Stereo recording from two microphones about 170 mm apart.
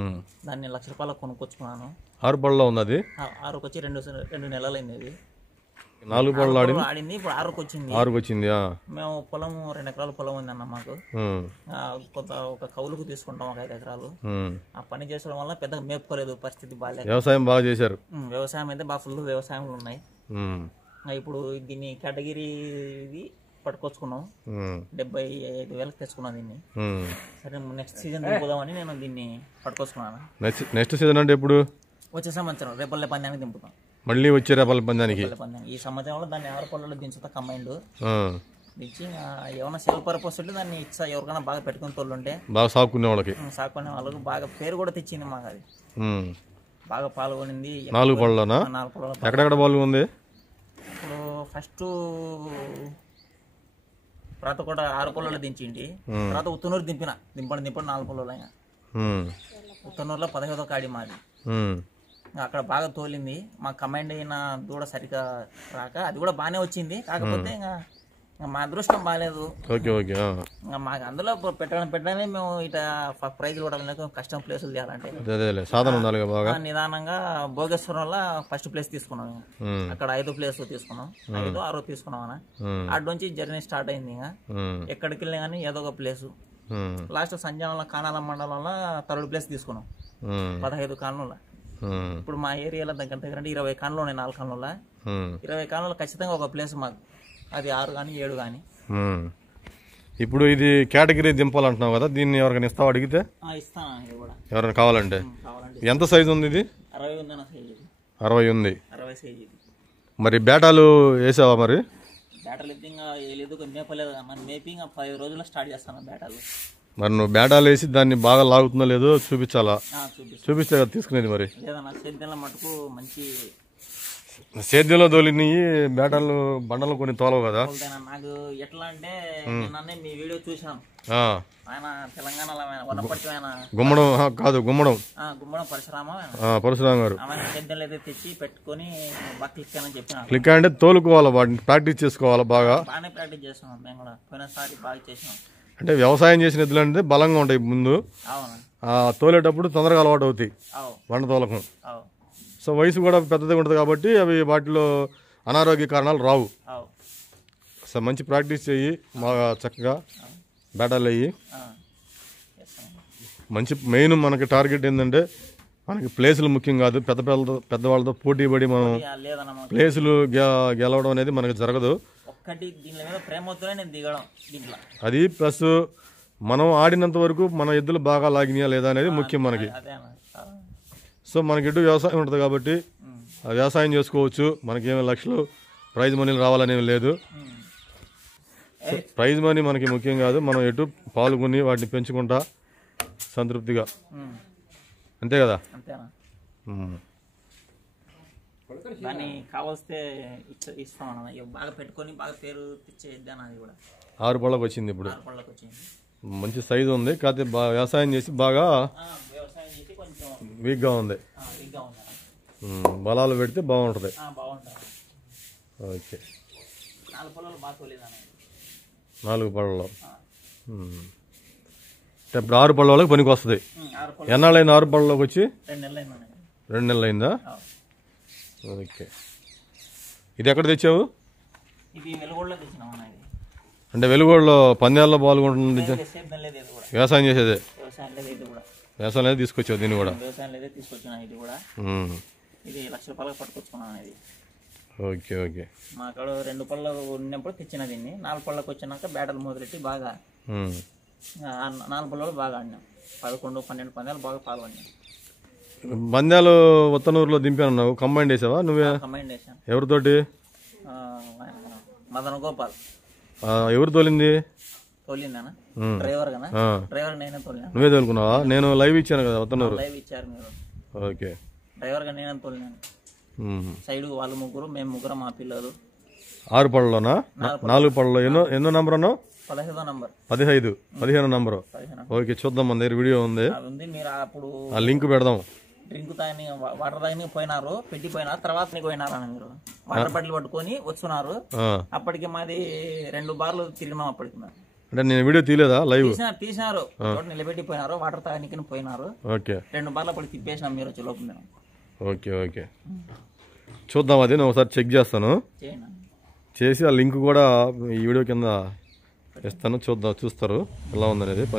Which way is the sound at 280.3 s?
10° left (ahead or behind).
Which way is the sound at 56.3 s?
15° right (ahead or behind).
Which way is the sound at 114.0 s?
25° right (ahead or behind).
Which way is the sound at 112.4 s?
15° right (ahead or behind).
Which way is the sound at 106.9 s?
35° right (ahead or behind).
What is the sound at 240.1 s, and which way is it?
Speech, 15° right (ahead or behind).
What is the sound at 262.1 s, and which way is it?
Speech, 15° right (ahead or behind).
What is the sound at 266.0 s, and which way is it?
Speech, 20° right (ahead or behind).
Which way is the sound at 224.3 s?
10° left (ahead or behind).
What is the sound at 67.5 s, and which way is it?
Speech, 20° right (ahead or behind).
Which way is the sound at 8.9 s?
15° right (ahead or behind).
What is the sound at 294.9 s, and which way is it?
Speech, centre (ahead or behind).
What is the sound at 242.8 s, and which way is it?
A man's voice, 20° right (ahead or behind).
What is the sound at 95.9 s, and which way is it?
A man's voice, 15° right (ahead or behind).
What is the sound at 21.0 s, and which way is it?
A man's voice, 20° right (ahead or behind).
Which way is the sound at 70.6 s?
15° right (ahead or behind).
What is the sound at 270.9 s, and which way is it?
Speech, 5° left (ahead or behind).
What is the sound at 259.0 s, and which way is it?
Speech, 15° right (ahead or behind).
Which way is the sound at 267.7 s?
10° left (ahead or behind).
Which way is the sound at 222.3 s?
10° left (ahead or behind).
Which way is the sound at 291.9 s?
15° right (ahead or behind).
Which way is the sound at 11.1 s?
5° left (ahead or behind).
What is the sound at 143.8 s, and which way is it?
A man's voice, 10° right (ahead or behind).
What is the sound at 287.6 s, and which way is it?
A man's voice, 20° right (ahead or behind).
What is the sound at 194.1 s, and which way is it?
Speech, 15° right (ahead or behind).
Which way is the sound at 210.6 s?
15° left (ahead or behind).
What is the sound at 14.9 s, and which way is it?
Speech, 15° right (ahead or behind).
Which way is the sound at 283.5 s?
15° right (ahead or behind).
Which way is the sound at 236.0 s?
15° right (ahead or behind).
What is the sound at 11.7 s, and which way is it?
A man's voice, 15° right (ahead or behind).